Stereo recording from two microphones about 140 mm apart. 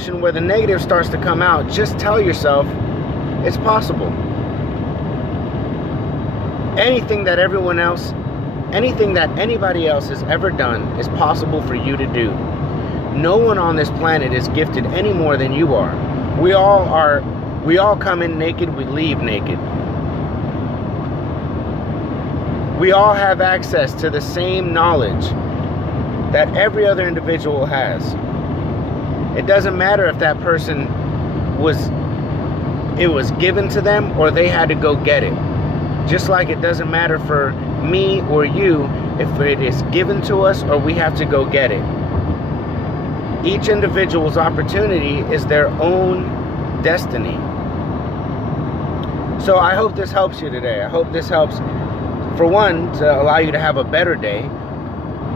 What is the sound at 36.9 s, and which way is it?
Speech, 25° left (ahead or behind).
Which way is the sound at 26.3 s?
25° left (ahead or behind).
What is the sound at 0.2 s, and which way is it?
Speech, 25° left (ahead or behind).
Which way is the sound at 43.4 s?
30° left (ahead or behind).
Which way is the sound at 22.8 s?
25° left (ahead or behind).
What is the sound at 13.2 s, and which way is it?
Speech, 30° left (ahead or behind).